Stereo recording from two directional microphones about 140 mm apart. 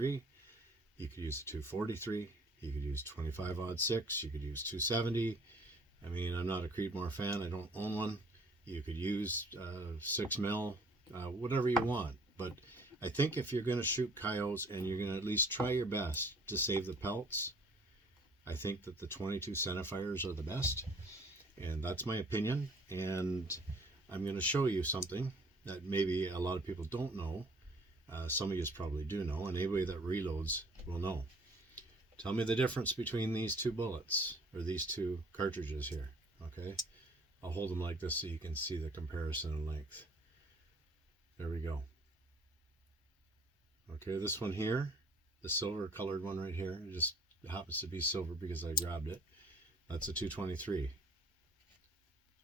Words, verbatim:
You could use a two forty-three. You could use twenty-five aught six. You could use two seventy. I mean, I'm not a Creedmoor fan. I don't own one. You could use uh, six mil, uh, whatever you want. But I think if you're going to shoot coyotes and you're going to at least try your best to save the pelts, I think that the twenty-two centerfires are the best. And that's my opinion. And I'm going to show you something that maybe a lot of people don't know. Uh, some of you probably do know, and anybody that reloads will know. Tell me the difference between these two bullets, or these two cartridges here, okay? I'll hold them like this so you can see the comparison in length. There we go. Okay, this one here, the silver colored one right here, it just happens to be silver because I grabbed it. That's a two twenty-three.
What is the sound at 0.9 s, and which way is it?
Speech, 15° left (ahead or behind).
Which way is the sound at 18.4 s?
15° left (ahead or behind).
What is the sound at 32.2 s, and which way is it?
Speech, 10° left (ahead or behind).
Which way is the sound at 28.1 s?
15° left (ahead or behind).